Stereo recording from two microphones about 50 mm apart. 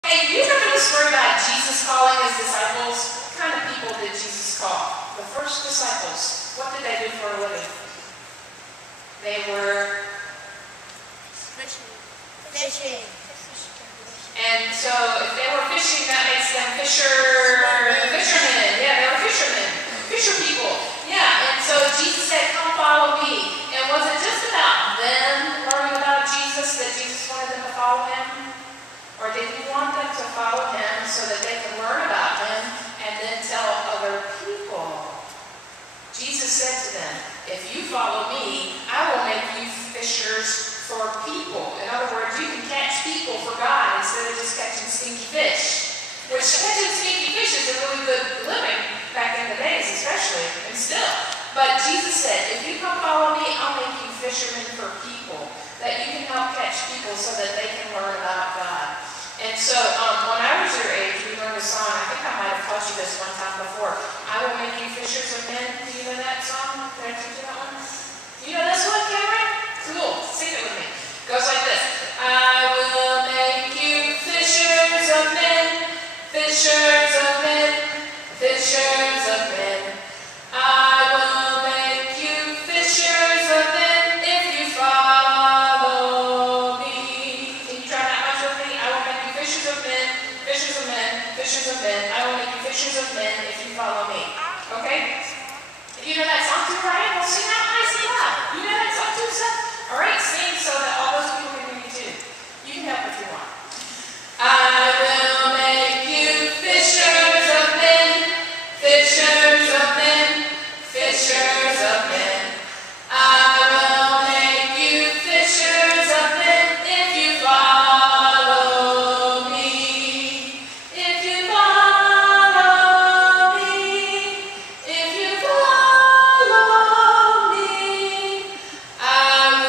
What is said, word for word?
Hey, do you remember the story about Jesus calling his disciples? What kind of people did Jesus call? The first disciples, what did they do for a living? They were fishing. Fishing. And so if they were fishing, that makes them fisher, fishermen. Yeah, they were fishermen. Fisher people. Yeah, and so Jesus said, come follow me. And was it just about them learning about Jesus that Jesus wanted them to follow him? Or did he want them to follow him so that they could learn about him and then tell other people? Jesus said to them, if you follow me, I will make you fishers for people. In other words, you can catch people for God instead of just catching stinky fish. Which catching stinky fish is a really good living back in the days, especially, and still. But Jesus said, if you come follow me, I'll make you fishermen for people. That you can help catch people so that they can learn about God. And so, um, when I was your age, we learned a song. I think I might have taught you this one time before. I will make you fishers of men. Do you know that song? Did I teach you that one? You know this one, Cameron? Cool. Sing it with me. It goes like this. I will make you fishers of men, fishers of men, fishers of men. I will make you fishers of men if you follow me. Can you try that much with me? I will make you fishers of men, fishers of men, fishers of men. I will make you fishers of men if you follow me. Okay? If you know that song too, Ryan, we'll sing out nicely loud. You know that song too, Seth? All right, sing so that all those people can hear you too. You can help if you want. I will make you fishers of men, fishers of men, fishers of men. I will make you fishers of men if you follow me. If you follow me, if you follow me, I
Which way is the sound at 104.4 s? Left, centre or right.
Centre.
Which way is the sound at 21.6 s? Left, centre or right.
Centre.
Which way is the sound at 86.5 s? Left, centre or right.
Centre.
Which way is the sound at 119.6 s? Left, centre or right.
Centre.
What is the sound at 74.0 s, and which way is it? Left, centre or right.
Music, centre.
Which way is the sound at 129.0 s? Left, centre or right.
Centre.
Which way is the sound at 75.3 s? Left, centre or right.
Centre.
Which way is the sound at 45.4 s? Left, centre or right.
Centre.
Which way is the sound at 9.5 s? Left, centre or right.
Centre.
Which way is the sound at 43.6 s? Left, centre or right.
Centre.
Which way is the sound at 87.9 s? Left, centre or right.
Centre.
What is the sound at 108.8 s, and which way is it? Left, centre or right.
A capella, centre.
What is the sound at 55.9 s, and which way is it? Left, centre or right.
A woman's voice, centre.